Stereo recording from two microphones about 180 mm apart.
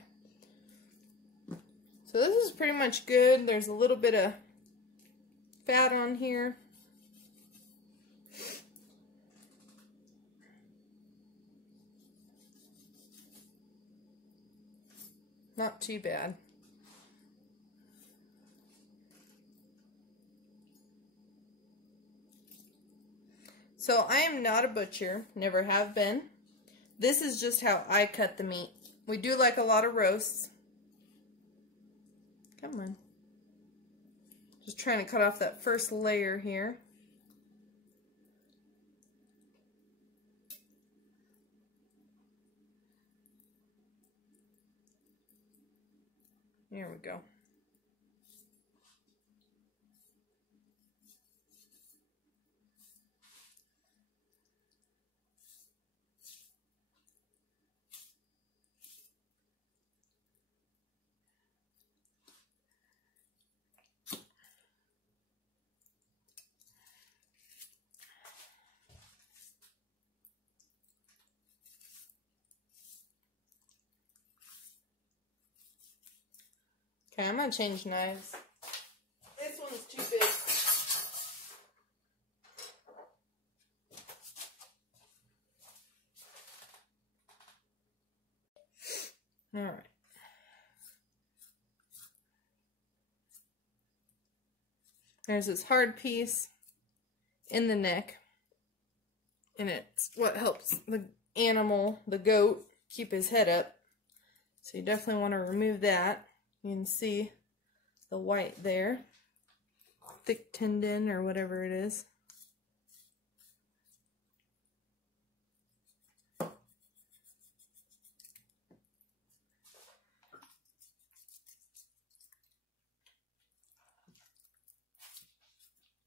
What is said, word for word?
So this is pretty much good. There's a little bit of fat on here. Not too bad. So I am not a butcher, never have been. This is just how I cut the meat. We do like a lot of roasts. Come on. Just trying to cut off that first layer here. There we go. Okay, I'm gonna change knives. This one's too big. All right. There's this hard piece in the neck, and it's what helps the animal, the goat, keep his head up. So you definitely want to remove that. You can see the white there, thick tendon or whatever it is.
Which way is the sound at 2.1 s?
60° left (ahead or behind).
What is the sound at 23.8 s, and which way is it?
A woman's voice, 60° left (ahead or behind).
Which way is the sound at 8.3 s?
60° left (ahead or behind).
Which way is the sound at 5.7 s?
60° left (ahead or behind).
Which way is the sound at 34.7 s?
60° left (ahead or behind).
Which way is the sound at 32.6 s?
60° left (ahead or behind).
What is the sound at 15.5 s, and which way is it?
Speech, 55° left (ahead or behind).